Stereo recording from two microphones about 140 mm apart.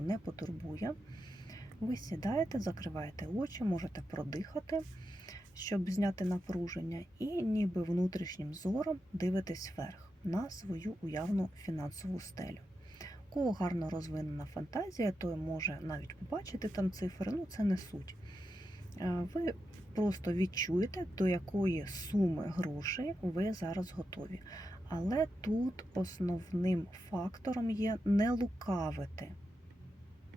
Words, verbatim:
не потурбує. Ви сідаєте, закриваєте очі, можете продихати, щоб зняти напруження, і ніби внутрішнім зором дивитесь вверх на свою уявну фінансову стелю. У кого гарно розвинена фантазія, той може навіть побачити там цифри, ну це не суть. Ви просто відчуєте, до якої суми грошей ви зараз готові. Але тут основним фактором є не лукавити.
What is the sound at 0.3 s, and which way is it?
Speech, 25° left (ahead or behind).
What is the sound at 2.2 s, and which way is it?
Speech, 25° left (ahead or behind).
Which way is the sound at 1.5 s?
25° left (ahead or behind).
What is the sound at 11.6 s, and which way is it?
Speech, 25° left (ahead or behind).